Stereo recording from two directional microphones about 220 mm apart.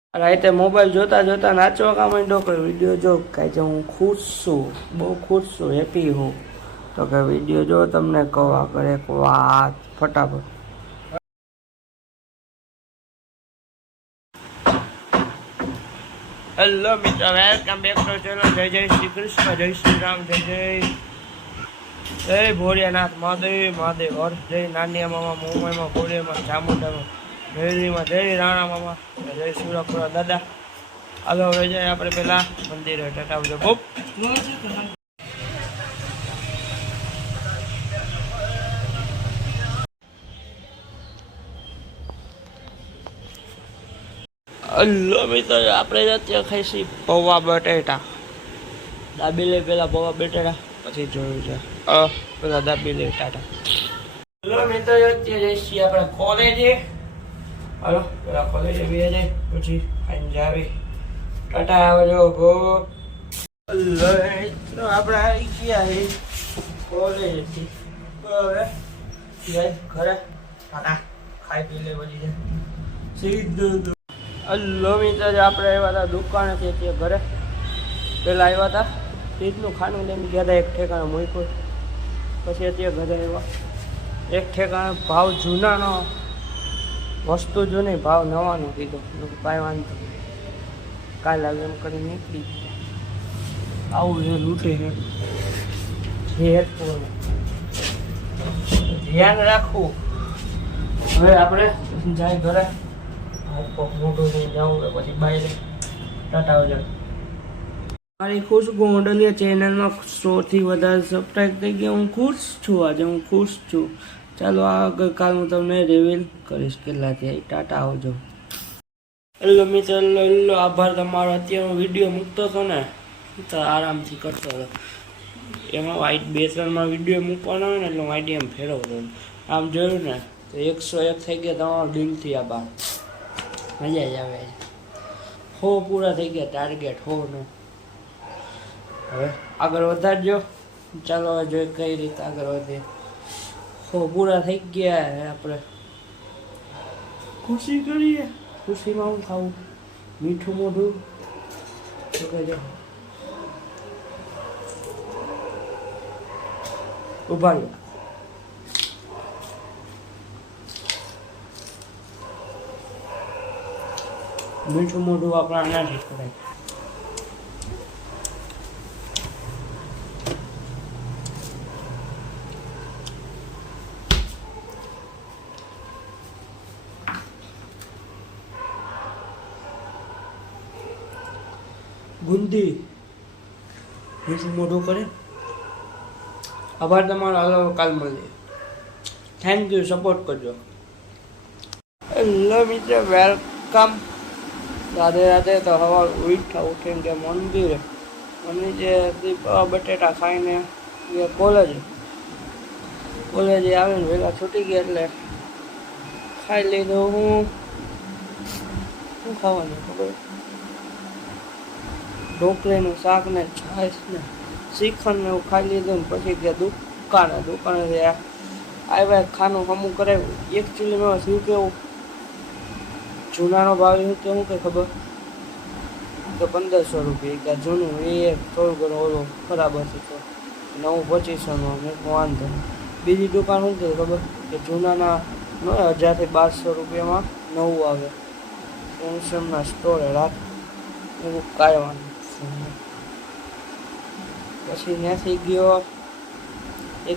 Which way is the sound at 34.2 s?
45° left (ahead or behind).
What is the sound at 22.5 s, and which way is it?
A man's voice, 10° left (ahead or behind).